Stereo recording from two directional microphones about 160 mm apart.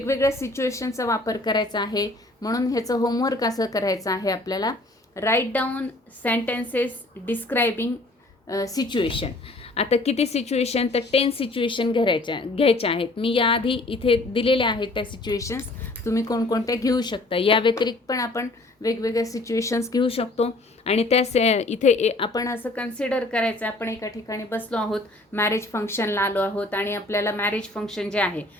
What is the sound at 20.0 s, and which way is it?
A woman's voice, 35° left (ahead or behind).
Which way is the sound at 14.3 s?
35° left (ahead or behind).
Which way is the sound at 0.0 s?
15° left (ahead or behind).